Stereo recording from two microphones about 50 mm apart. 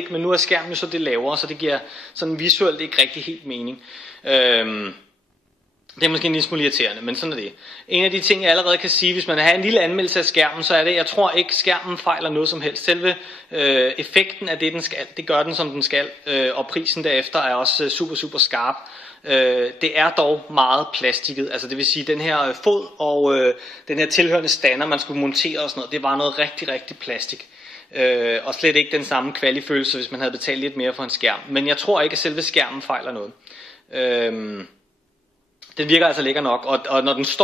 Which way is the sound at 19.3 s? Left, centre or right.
Centre.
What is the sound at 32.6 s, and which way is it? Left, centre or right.
Speech, centre.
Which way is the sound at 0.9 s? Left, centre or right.
Centre.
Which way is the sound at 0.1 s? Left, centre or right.
Right.